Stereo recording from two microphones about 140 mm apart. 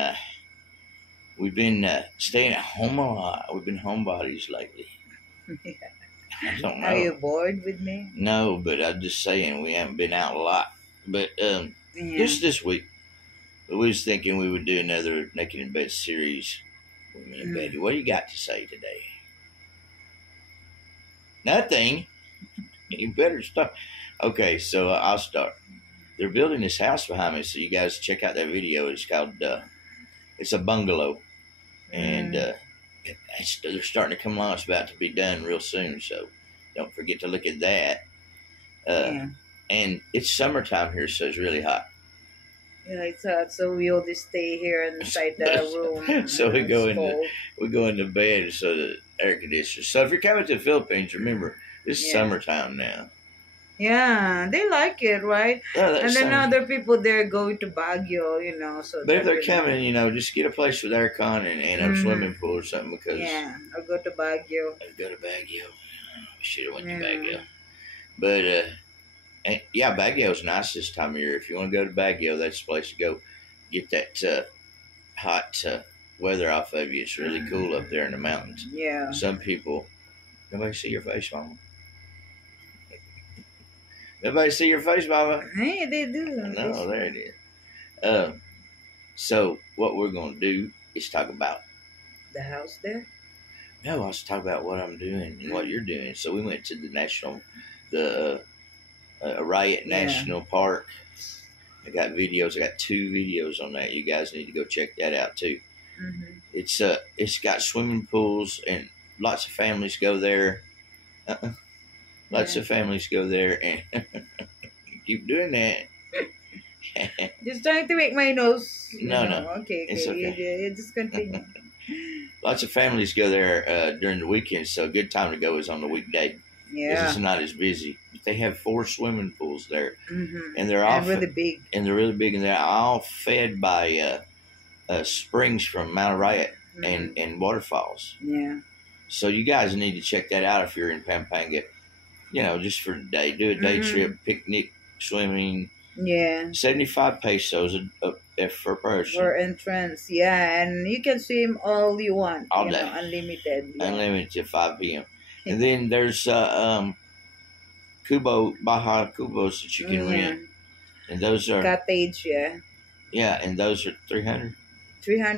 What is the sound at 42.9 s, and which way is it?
Speech, 5° right (ahead or behind).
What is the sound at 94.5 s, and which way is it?
Speech, 40° left (ahead or behind).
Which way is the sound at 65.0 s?
45° left (ahead or behind).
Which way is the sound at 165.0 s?
10° right (ahead or behind).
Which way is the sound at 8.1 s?
45° left (ahead or behind).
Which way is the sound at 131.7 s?
40° left (ahead or behind).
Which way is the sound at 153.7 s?
40° left (ahead or behind).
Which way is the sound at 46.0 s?
45° left (ahead or behind).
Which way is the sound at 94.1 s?
35° left (ahead or behind).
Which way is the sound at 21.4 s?
50° left (ahead or behind).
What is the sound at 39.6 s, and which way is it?
Speech, 45° left (ahead or behind).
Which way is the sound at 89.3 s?
35° left (ahead or behind).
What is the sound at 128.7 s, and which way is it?
Speech, 25° left (ahead or behind).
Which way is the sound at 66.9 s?
45° left (ahead or behind).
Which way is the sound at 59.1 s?
35° left (ahead or behind).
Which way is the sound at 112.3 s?
40° left (ahead or behind).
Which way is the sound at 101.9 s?
40° left (ahead or behind).